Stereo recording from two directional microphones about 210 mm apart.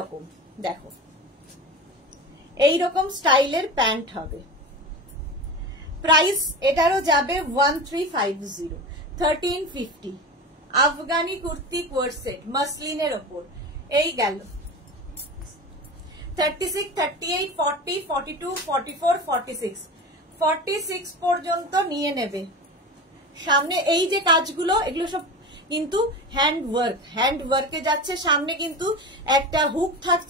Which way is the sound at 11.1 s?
20° right (ahead or behind).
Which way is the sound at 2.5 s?
20° right (ahead or behind).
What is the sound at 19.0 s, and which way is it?
A woman's voice, 15° right (ahead or behind).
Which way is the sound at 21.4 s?
20° right (ahead or behind).